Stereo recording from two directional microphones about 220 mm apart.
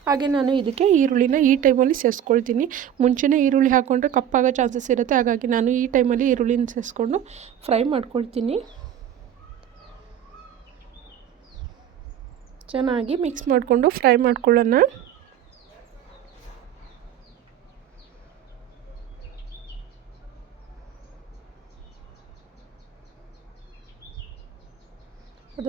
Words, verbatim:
ಹಾಗೆ ನಾನು ಇದಕ್ಕೆ ಈರುಳ್ಳಿನ ಈ ಟೈಮಲ್ಲಿ ಸೇರಿಸ್ಕೊಳ್ತೀನಿ. ಮುಂಚೆನೇ ಈರುಳ್ಳಿ ಹಾಕ್ಕೊಂಡ್ರೆ ಕಪ್ಪಾಗೋ ಚಾನ್ಸಸ್ ಇರುತ್ತೆ, ಹಾಗಾಗಿ ನಾನು ಈ ಟೈಮಲ್ಲಿ ಈರುಳ್ಳಿನ ಸೇರಿಸ್ಕೊಂಡು ಫ್ರೈ ಮಾಡ್ಕೊಳ್ತೀನಿ. ಚೆನ್ನಾಗಿ ಮಿಕ್ಸ್ ಮಾಡಿಕೊಂಡು ಫ್ರೈ ಮಾಡ್ಕೊಳ್ಳೋಣ. ಅದು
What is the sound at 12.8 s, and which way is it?
A woman's voice, 25° right (ahead or behind).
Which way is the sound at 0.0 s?
15° right (ahead or behind).